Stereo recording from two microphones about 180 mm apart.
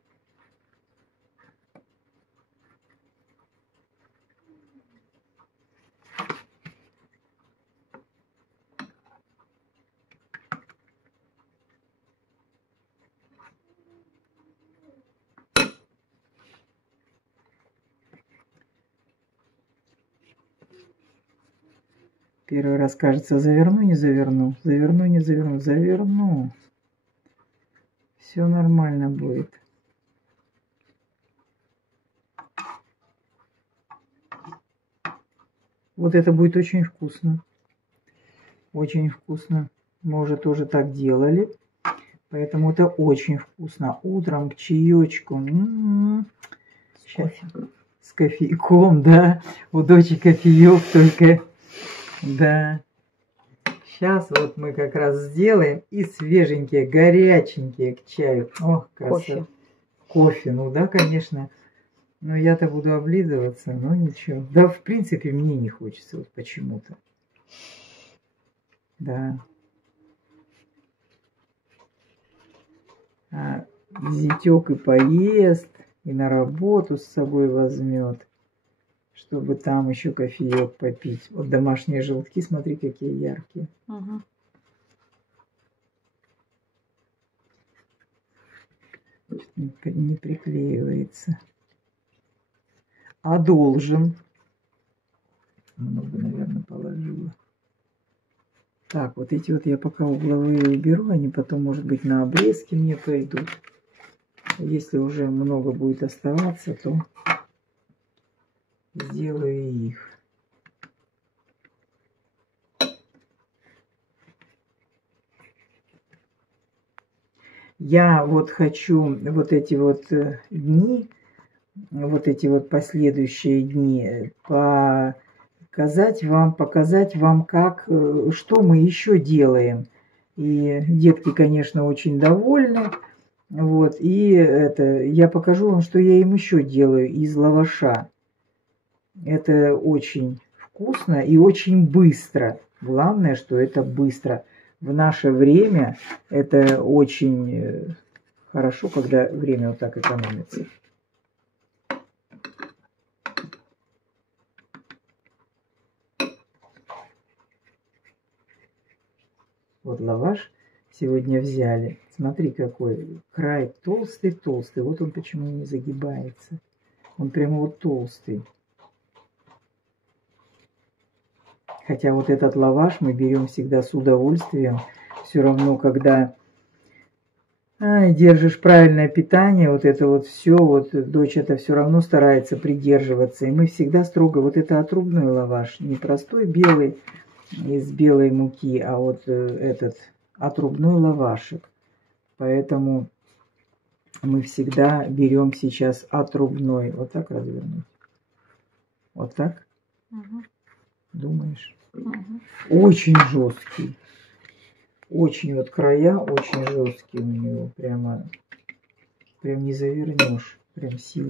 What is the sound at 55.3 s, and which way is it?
Speech, 50° right (ahead or behind).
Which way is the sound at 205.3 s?
45° right (ahead or behind).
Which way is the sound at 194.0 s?
40° right (ahead or behind).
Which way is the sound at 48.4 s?
45° right (ahead or behind).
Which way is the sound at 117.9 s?
50° right (ahead or behind).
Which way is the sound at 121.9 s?
55° right (ahead or behind).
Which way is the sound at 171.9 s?
50° right (ahead or behind).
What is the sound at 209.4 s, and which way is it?
Speech, 45° right (ahead or behind).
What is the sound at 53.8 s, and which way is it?
Dishes, 45° right (ahead or behind).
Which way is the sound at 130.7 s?
55° right (ahead or behind).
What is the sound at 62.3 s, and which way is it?
Speech, 50° right (ahead or behind).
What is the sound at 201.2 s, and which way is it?
Speech, 40° right (ahead or behind).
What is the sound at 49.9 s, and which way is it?
Speech, centre (ahead or behind).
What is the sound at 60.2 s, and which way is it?
Cutlery, 40° right (ahead or behind).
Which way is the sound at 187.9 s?
55° right (ahead or behind).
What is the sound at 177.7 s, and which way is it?
Speech, 55° right (ahead or behind).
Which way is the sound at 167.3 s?
55° right (ahead or behind).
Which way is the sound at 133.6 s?
45° right (ahead or behind).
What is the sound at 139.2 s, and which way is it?
Speech, 55° right (ahead or behind).